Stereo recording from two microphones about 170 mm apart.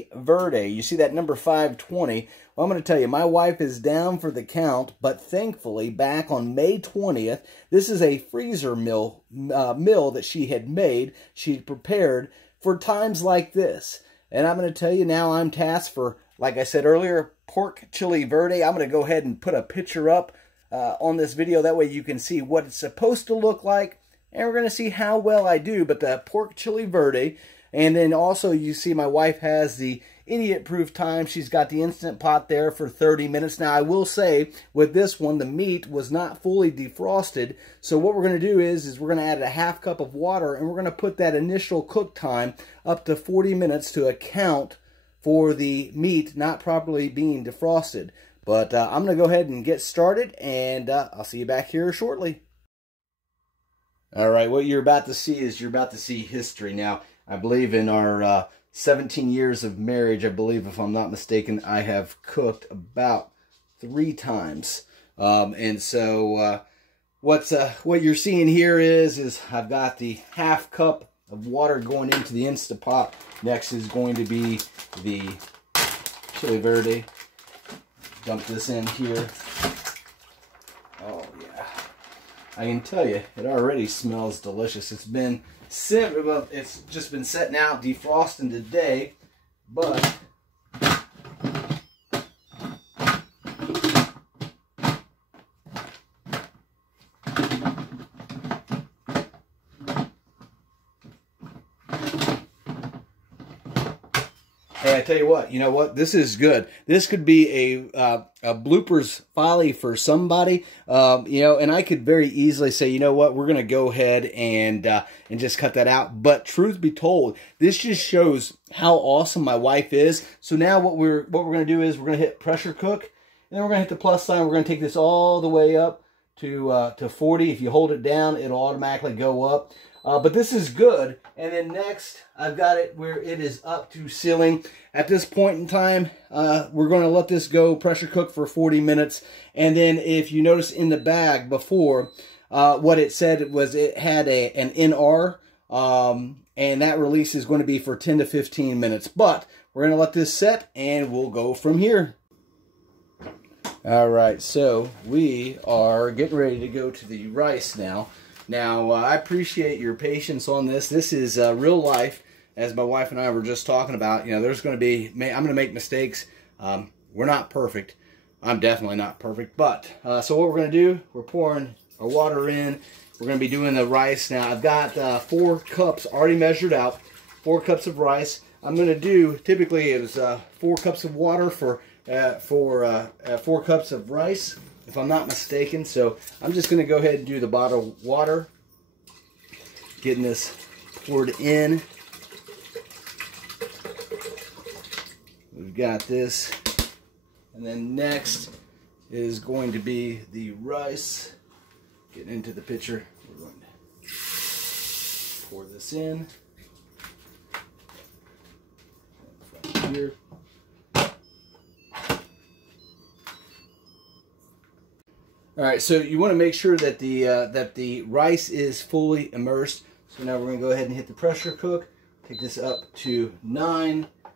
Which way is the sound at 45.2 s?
25° left (ahead or behind).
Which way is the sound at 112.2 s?
20° left (ahead or behind).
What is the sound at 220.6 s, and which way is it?
Speech, 45° right (ahead or behind).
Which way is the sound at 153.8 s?
20° left (ahead or behind).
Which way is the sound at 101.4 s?
Centre (ahead or behind).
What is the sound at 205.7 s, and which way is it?
Speech, 50° right (ahead or behind).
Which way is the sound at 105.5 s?
55° left (ahead or behind).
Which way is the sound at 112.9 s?
45° left (ahead or behind).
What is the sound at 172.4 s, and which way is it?
Speech, 55° right (ahead or behind).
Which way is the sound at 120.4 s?
75° left (ahead or behind).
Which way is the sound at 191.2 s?
60° right (ahead or behind).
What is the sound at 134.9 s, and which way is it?
Speech, 65° left (ahead or behind).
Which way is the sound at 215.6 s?
85° right.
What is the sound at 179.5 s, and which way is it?
Speech, 80° right.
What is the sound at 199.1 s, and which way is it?
Speech, 80° right.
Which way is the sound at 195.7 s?
65° right (ahead or behind).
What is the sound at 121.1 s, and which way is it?
Speech, 45° left (ahead or behind).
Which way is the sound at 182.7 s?
80° right.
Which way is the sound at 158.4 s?
90° right.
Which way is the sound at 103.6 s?
Centre (ahead or behind).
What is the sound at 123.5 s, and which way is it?
Speech, 35° left (ahead or behind).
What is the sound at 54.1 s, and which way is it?
Speech, 30° left (ahead or behind).